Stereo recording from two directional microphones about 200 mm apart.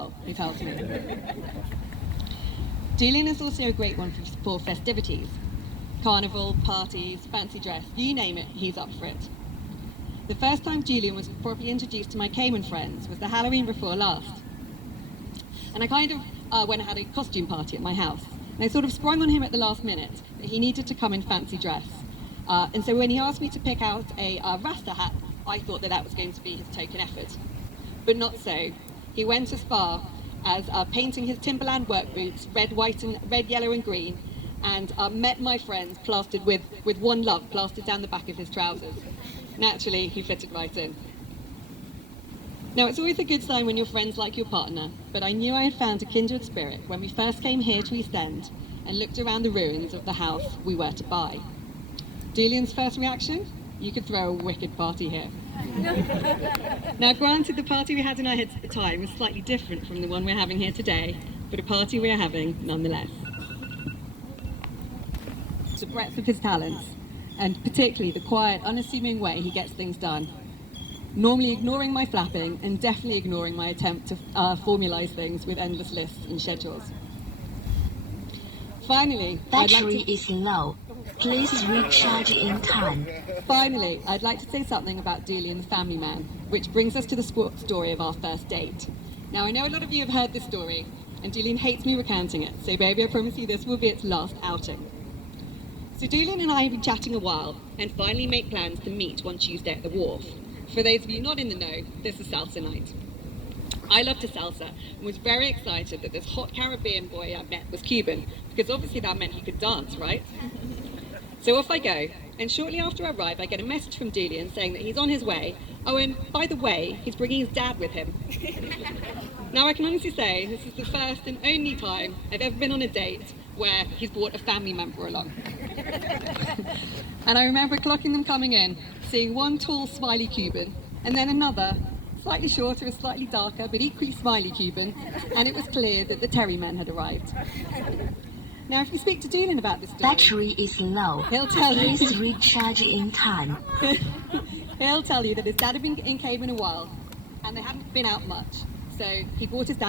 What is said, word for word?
he tells me. Dueling is also a great one for festivities. Carnival, parties, fancy dress, you name it, he's up for it. The first time Julian was properly introduced to my Cayman friends was the Halloween before last. And I kind of uh, went and had a costume party at my house. And I sort of sprung on him at the last minute that he needed to come in fancy dress. Uh, and so when he asked me to pick out a uh, Rasta hat, I thought that that was going to be his token effort. But not so. He went as far as uh, painting his Timberland work boots red, white, and red, yellow, and green, and uh, met my friends plastered with, with one love plastered down the back of his trousers. Naturally, he fitted right in. Now, it's always a good sign when your friends like your partner, but I knew I had found a kindred spirit when we first came here to East End and looked around the ruins of the house we were to buy. Julian's first reaction? You could throw a wicked party here. Now, granted, the party we had in our heads at the time was slightly different from the one we're having here today, but a party we are having nonetheless. The breadth of his talents, and particularly the quiet, unassuming way he gets things done. Normally ignoring my flapping, and definitely ignoring my attempt to uh, formulise things with endless lists and schedules. Finally, Battery I'd like to... is low. Please recharge in time. Finally, I'd like to say something about Julian the family man, which brings us to the story of our first date. Now, I know a lot of you have heard this story, and Julian hates me recounting it, so baby, I promise you this will be its last outing. So Julian and I have been chatting a while, and finally make plans to meet one Tuesday at the Wharf. For those of you not in the know, this is salsa night. I love to salsa and was very excited that this hot Caribbean boy I met was Cuban, because obviously that meant he could dance, right? So off I go, and shortly after I arrive, I get a message from Julian saying that he's on his way. Oh, and by the way, he's bringing his dad with him. Now, I can honestly say this is the first and only time I've ever been on a date where he's brought a family member along. And I remember clocking them coming in, seeing one tall, smiley Cuban, and then another, slightly shorter and slightly darker, but equally smiley Cuban, and it was clear that the Terry men had arrived. Now, if you speak to Julian about this story... Battery is low. He'll tell you... Please recharge in time. He'll tell you that his dad had been in Cayman a while, and they hadn't been out much, so he brought his dad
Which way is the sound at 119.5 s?
30° right (ahead or behind).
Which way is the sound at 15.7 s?
20° right (ahead or behind).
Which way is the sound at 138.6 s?
15° right (ahead or behind).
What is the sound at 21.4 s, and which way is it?
A woman's voice, 20° right (ahead or behind).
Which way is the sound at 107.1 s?
30° right (ahead or behind).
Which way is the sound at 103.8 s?
30° right (ahead or behind).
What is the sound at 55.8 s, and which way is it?
Speech, 50° left (ahead or behind).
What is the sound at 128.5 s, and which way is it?
A woman's voice, 20° right (ahead or behind).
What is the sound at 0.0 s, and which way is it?
Speech, 20° right (ahead or behind).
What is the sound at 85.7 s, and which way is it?
Speech, 15° right (ahead or behind).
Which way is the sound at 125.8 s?
45° left (ahead or behind).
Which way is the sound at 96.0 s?
15° right (ahead or behind).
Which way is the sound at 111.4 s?
30° right (ahead or behind).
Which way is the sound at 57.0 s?
30° right (ahead or behind).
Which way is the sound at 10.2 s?
20° right (ahead or behind).